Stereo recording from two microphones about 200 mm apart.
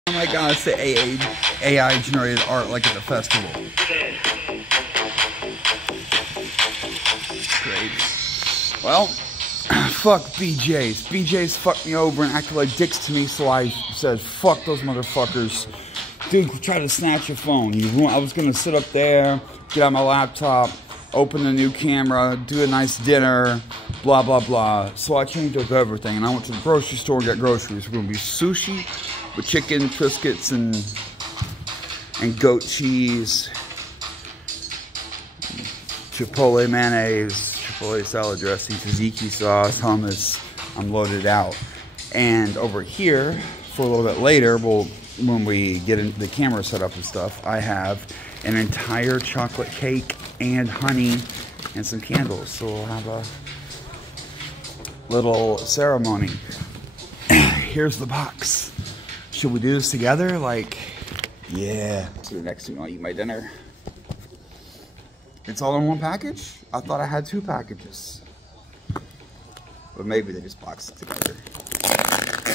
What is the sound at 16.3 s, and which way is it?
Speech, 40° left (ahead or behind).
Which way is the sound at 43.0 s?
25° left (ahead or behind).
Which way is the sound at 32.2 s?
15° left (ahead or behind).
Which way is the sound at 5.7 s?
Centre (ahead or behind).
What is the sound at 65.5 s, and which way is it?
Speech, centre (ahead or behind).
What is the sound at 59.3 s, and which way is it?
Speech, 20° left (ahead or behind).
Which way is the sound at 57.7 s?
5° left (ahead or behind).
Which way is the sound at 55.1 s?
25° left (ahead or behind).